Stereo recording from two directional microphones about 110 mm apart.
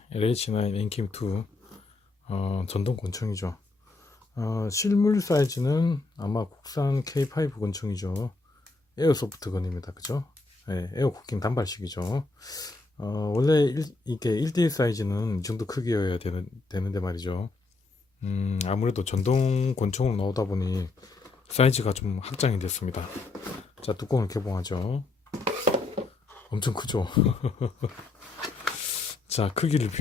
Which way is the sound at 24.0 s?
35° left (ahead or behind).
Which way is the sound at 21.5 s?
70° left (ahead or behind).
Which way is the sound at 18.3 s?
90° left.